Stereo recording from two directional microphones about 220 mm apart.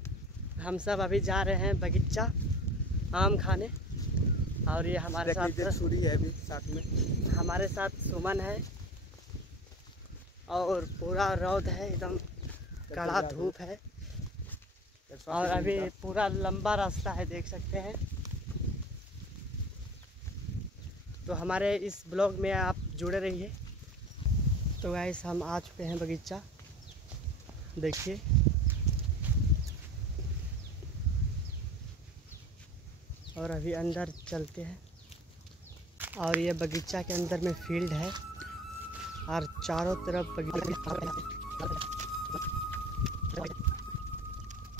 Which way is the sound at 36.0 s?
10° right (ahead or behind).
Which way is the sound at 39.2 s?
Centre (ahead or behind).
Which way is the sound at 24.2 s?
25° left (ahead or behind).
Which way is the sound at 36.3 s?
5° left (ahead or behind).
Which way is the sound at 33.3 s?
Centre (ahead or behind).